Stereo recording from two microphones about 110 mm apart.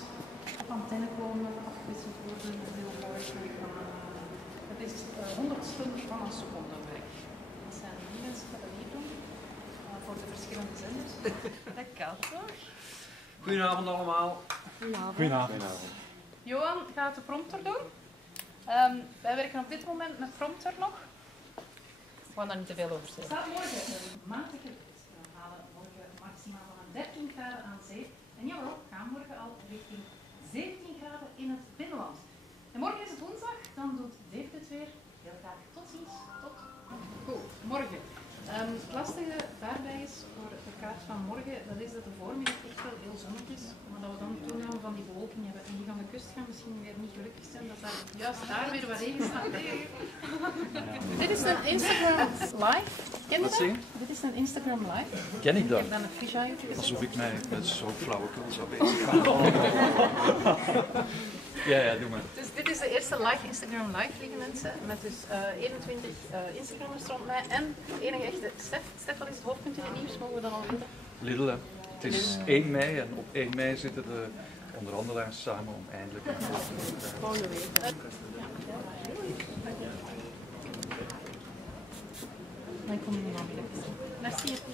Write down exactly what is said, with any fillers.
Van telefoon afgewisseld worden, heel mooi. Het is uh, honderdste van een seconde werk. Dat zijn die mensen die dat niet doen, uh, voor de verschillende zenders. Dat kan toch? Goedenavond allemaal. Goedenavond. Goedenavond. Johan gaat de prompter doen. Um, wij werken op dit moment met prompter nog. We gaan daar niet te veel over zeggen. Staat morgen een maandelijke test. We halen morgen maximaal van dertien graden aan zee. En jawel, we gaan morgen al richting zeventien graden in het binnenland. En morgen is het woensdag, dan doet Dave dit weer. Heel graag tot ziens. Tot. Goed, morgen. Um, het lastige daarbij is voor de kaart van morgen, dat is dat de voormiddag echt wel heel zonnig is. Maar dat we dan toename van die bewolking hebben. En die van de kust gaan misschien weer niet gelukkig zijn dat daar juist daar weer wat regen staat tegen. Dit is een Instagram live. Ken je dat? Dit is een Instagram live. Ken ik dat? Ik heb dan een fisheye gezet. Alsof ik mij met zo'n flauwekul zou bezig gaan. Ja, ja, doe maar. Dus dit is de eerste live Instagram live, lieve mensen, met dus uh, eenentwintig uh, Instagrammers rond mij en de enige echte Stef. Stef, wat is het hoofdpunt in het nieuws? Mogen we dan al weten? Lidl, hè. Het is één mei en op één mei zitten de onderhandelaars samen om eindelijk een hoofdpunt te krijgen. Volgende week. Dan kom je niet aan binnen. Merci.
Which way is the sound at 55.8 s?
30° right (ahead or behind).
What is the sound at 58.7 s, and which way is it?
Speech, 30° left (ahead or behind).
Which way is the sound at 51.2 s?
15° right (ahead or behind).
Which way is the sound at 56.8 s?
5° left (ahead or behind).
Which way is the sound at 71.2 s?
10° left (ahead or behind).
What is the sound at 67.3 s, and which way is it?
A woman's voice, 5° right (ahead or behind).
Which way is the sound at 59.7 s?
25° right (ahead or behind).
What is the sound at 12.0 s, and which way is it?
Speech, 5° right (ahead or behind).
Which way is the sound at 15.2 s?
25° right (ahead or behind).